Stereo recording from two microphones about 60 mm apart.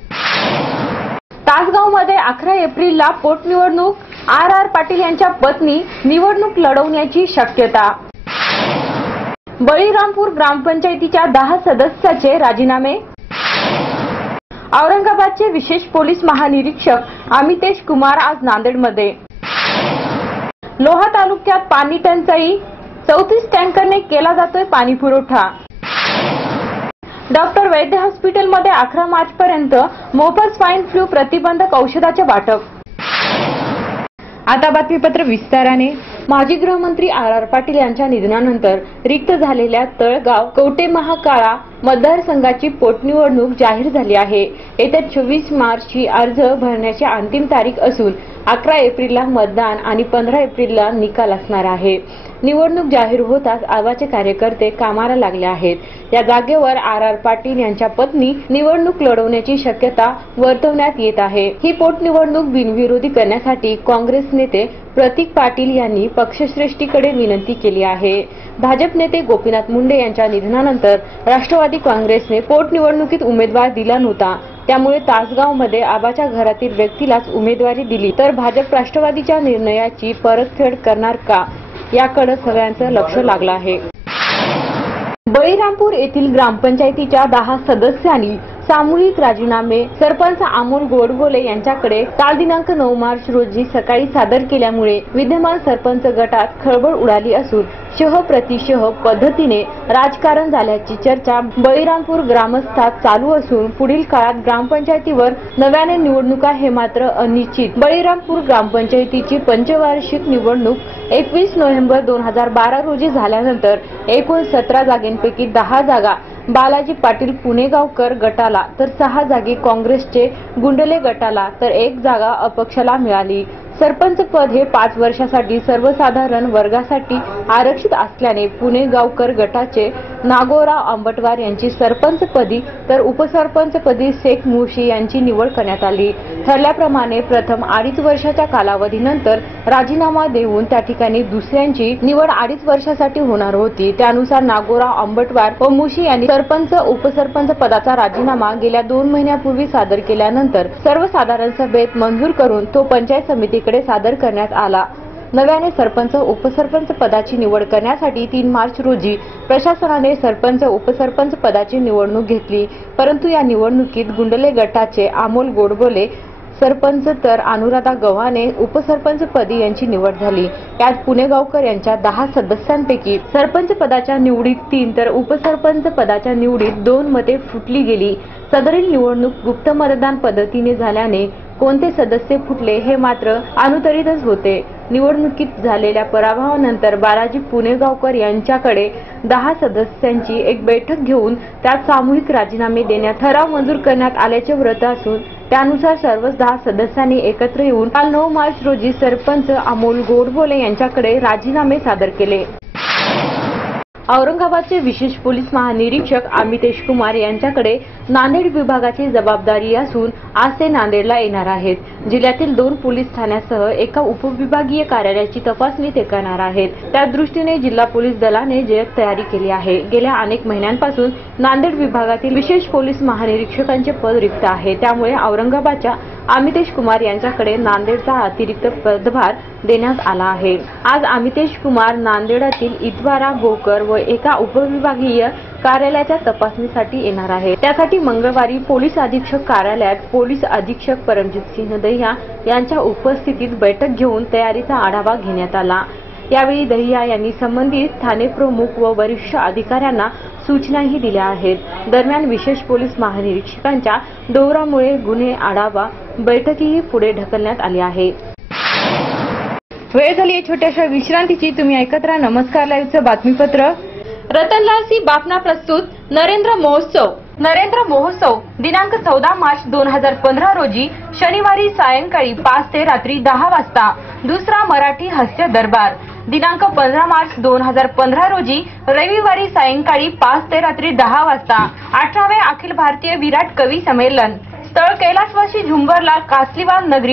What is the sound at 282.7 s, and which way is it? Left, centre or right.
A woman's voice, centre.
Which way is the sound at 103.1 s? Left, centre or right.
Left.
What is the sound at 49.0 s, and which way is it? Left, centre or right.
A woman's voice, left.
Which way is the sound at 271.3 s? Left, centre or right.
Centre.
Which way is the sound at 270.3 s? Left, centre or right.
Centre.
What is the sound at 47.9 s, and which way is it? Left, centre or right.
A woman's voice, left.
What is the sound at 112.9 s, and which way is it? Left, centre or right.
A woman's voice, left.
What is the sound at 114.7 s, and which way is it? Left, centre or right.
A woman's voice, left.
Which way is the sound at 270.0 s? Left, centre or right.
Left.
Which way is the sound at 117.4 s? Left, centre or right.
Left.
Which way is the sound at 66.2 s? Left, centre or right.
Left.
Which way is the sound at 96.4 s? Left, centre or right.
Left.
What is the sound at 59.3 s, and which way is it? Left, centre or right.
A woman's voice, left.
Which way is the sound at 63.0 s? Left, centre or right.
Left.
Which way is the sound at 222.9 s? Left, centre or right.
Left.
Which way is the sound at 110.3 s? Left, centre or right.
Left.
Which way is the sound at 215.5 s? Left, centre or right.
Left.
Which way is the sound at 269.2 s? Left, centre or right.
Centre.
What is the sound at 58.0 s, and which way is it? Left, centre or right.
A woman's voice, left.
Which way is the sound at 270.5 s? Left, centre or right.
Left.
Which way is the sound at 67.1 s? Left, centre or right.
Left.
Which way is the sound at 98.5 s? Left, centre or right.
Left.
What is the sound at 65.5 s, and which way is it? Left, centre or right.
A woman's voice, left.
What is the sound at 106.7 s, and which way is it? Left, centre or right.
A woman's voice, left.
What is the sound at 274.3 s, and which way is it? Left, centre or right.
A woman's voice, left.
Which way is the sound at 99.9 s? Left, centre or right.
Left.